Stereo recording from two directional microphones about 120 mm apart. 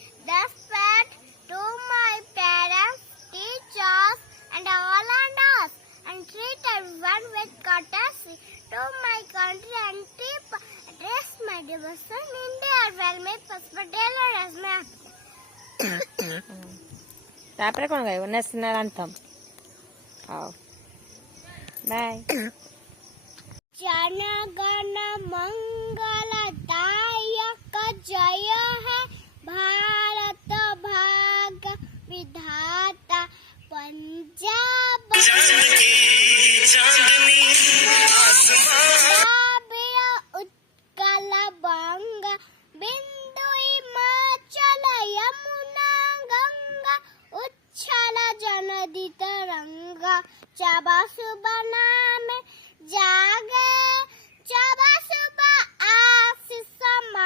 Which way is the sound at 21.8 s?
10° right (ahead or behind).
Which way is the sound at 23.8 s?
40° right (ahead or behind).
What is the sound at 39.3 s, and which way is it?
Child singing, 40° right (ahead or behind).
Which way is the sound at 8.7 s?
35° right (ahead or behind).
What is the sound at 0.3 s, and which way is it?
Child singing, 30° right (ahead or behind).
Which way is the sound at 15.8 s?
30° right (ahead or behind).